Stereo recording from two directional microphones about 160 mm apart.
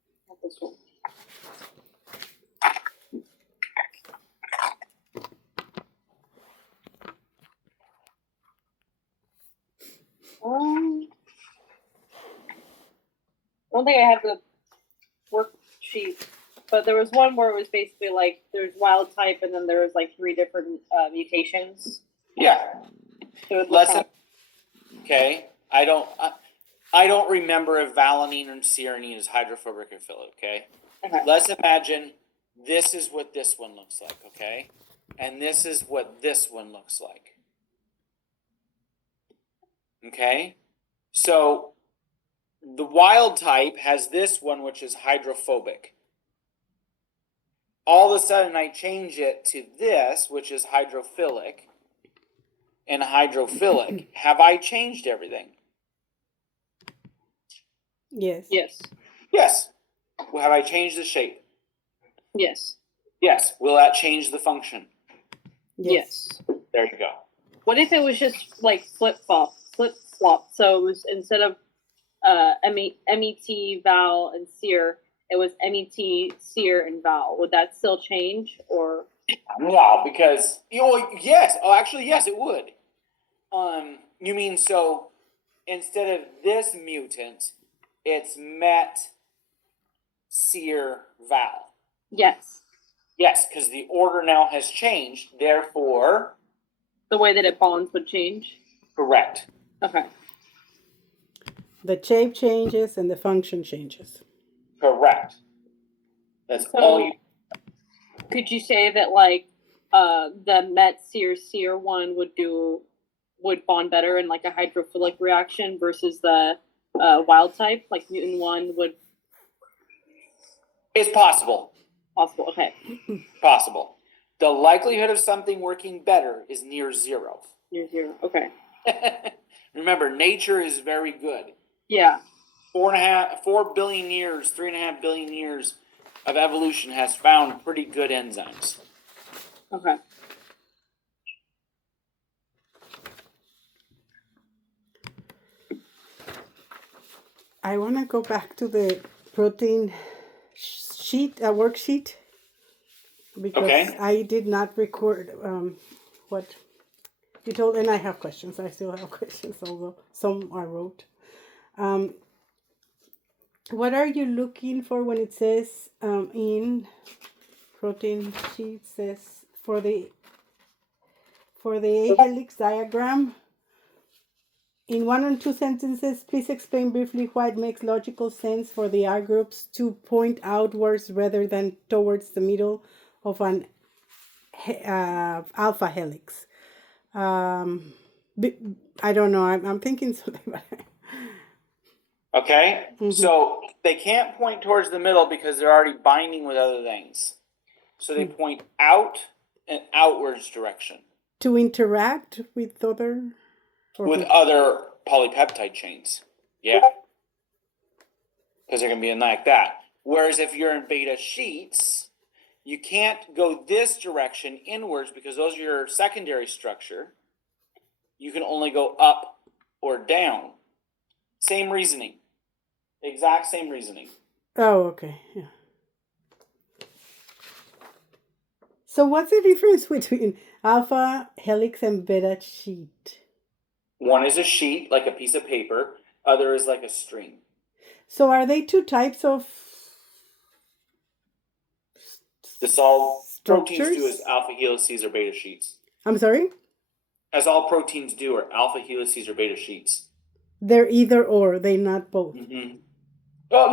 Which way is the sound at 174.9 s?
10° right (ahead or behind).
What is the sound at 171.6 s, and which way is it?
Speech, centre (ahead or behind).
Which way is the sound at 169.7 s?
5° right (ahead or behind).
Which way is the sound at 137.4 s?
20° left (ahead or behind).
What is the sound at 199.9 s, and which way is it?
Speech, 55° left (ahead or behind).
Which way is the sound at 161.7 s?
15° right (ahead or behind).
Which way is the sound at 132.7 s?
55° left (ahead or behind).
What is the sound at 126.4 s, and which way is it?
Speech, 55° left (ahead or behind).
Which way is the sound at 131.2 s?
60° left (ahead or behind).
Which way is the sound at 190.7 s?
15° right (ahead or behind).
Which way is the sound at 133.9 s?
60° left (ahead or behind).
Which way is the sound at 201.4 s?
15° right (ahead or behind).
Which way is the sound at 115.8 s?
20° left (ahead or behind).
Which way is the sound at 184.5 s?
5° right (ahead or behind).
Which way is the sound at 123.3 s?
50° left (ahead or behind).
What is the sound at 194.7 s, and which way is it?
Speech, 25° left (ahead or behind).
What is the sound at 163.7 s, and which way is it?
Speech, 5° right (ahead or behind).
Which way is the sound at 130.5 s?
30° left (ahead or behind).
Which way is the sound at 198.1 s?
25° left (ahead or behind).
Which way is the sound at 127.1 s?
25° left (ahead or behind).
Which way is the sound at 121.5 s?
65° left (ahead or behind).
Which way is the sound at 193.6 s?
50° left (ahead or behind).